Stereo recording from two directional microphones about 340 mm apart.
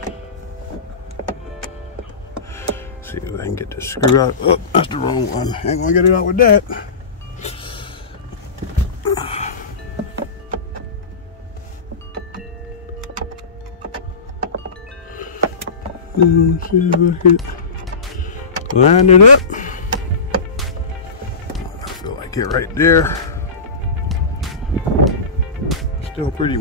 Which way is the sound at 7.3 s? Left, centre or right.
Centre.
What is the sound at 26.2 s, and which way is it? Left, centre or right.
Speech, centre.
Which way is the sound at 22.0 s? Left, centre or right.
Centre.